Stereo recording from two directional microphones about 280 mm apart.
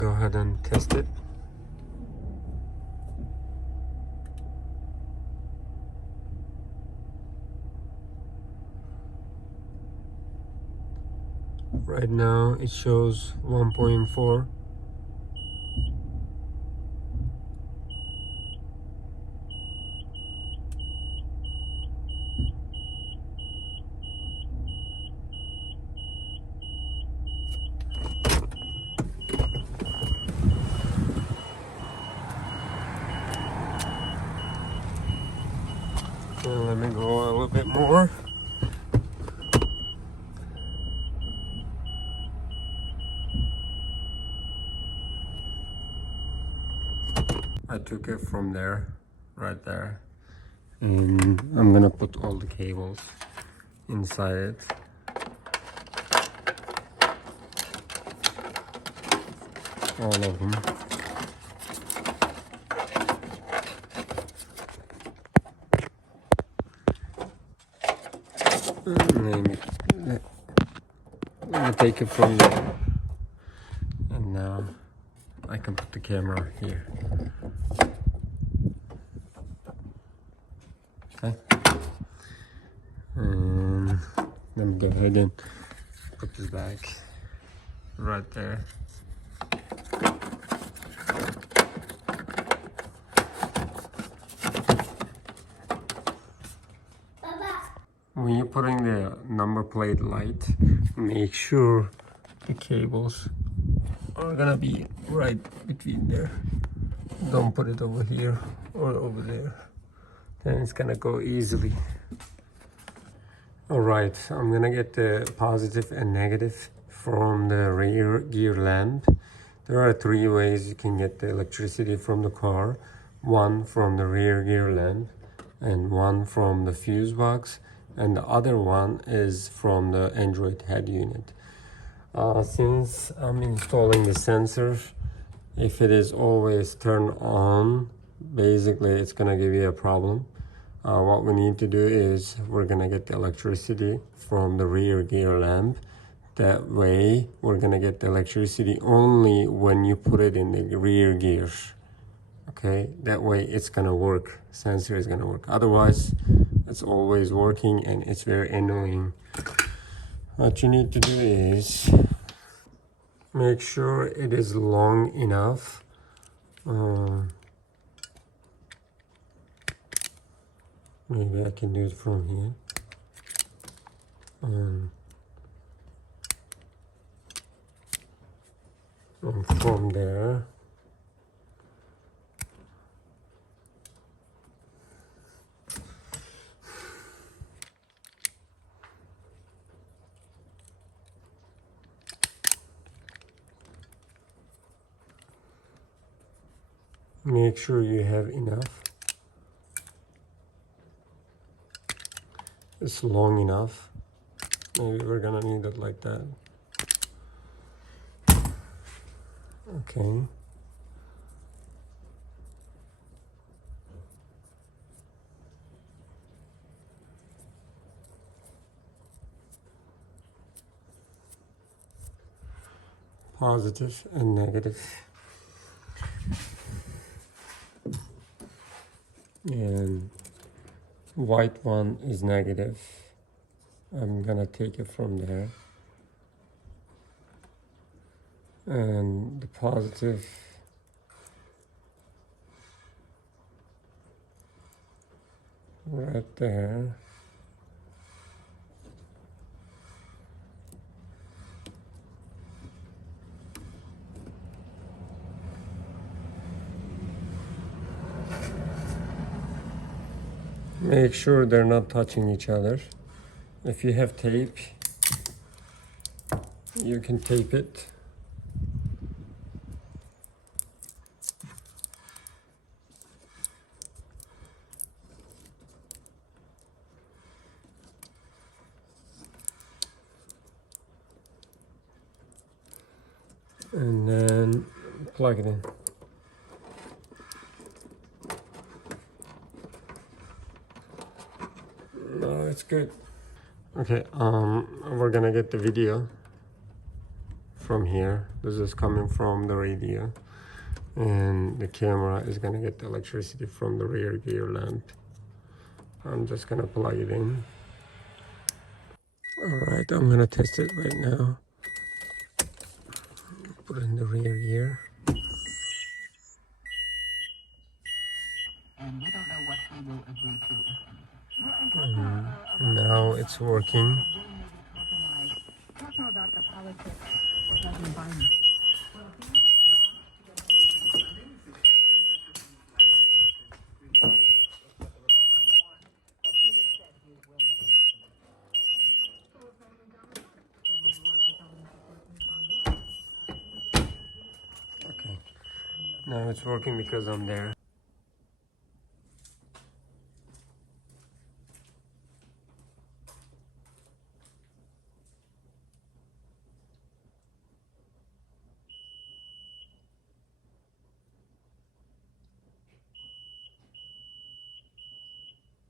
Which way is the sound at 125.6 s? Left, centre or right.
Centre.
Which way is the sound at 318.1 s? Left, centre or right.
Centre.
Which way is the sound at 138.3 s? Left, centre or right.
Centre.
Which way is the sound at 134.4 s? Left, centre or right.
Centre.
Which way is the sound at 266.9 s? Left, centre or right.
Right.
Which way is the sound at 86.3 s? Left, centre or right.
Centre.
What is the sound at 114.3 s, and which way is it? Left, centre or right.
Speech, centre.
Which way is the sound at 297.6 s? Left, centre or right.
Centre.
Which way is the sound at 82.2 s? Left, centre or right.
Centre.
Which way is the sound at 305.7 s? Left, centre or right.
Centre.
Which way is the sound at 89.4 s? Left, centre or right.
Centre.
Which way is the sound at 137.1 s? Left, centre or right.
Centre.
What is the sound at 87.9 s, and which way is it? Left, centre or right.
Speech, centre.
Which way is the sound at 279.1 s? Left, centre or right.
Centre.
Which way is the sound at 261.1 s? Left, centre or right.
Right.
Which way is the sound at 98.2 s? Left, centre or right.
Centre.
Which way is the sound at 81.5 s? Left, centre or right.
Centre.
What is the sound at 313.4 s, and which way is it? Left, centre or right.
Speech, centre.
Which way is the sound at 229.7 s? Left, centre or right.
Centre.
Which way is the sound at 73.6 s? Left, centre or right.
Centre.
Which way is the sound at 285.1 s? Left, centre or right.
Right.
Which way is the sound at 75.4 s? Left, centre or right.
Centre.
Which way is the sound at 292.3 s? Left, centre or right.
Right.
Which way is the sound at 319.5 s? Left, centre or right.
Centre.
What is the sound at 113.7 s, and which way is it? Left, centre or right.
Speech, centre.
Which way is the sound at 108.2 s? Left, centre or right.
Centre.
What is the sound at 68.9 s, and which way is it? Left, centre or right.
Speech, centre.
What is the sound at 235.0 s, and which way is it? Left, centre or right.
Speech, right.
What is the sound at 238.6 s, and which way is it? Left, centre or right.
Speech, right.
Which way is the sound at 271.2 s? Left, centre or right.
Centre.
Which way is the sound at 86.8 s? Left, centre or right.
Centre.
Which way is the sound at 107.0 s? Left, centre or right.
Centre.